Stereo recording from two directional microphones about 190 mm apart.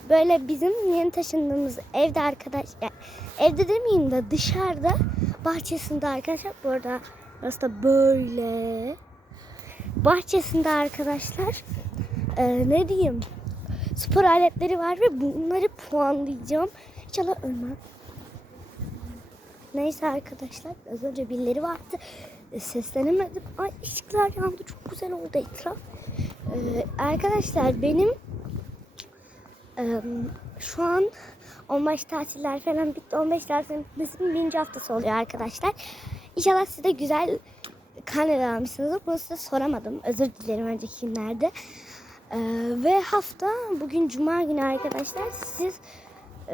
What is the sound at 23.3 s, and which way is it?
Speech, 10° right (ahead or behind).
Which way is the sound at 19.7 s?
Centre (ahead or behind).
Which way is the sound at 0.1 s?
Centre (ahead or behind).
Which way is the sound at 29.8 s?
5° right (ahead or behind).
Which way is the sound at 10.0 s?
5° right (ahead or behind).